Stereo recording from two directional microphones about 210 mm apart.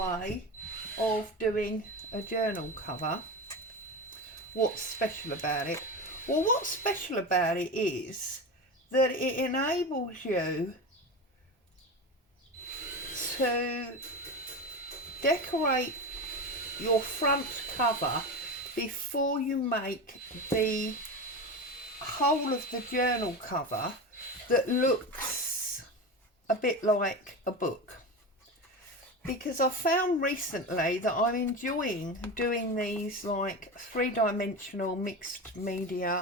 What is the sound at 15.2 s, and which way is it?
A woman's voice, 40° left (ahead or behind).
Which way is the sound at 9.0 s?
40° left (ahead or behind).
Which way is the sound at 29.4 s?
40° left (ahead or behind).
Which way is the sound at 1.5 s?
40° left (ahead or behind).